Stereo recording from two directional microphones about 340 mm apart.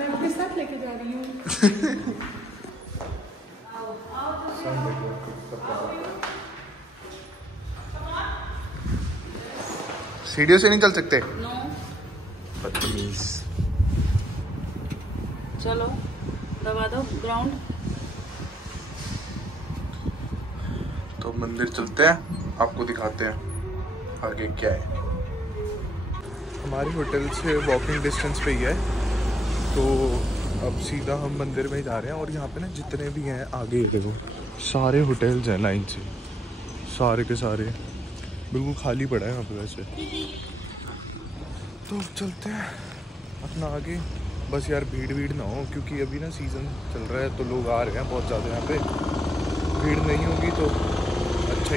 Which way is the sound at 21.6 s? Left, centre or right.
Centre.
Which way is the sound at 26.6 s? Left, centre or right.
Centre.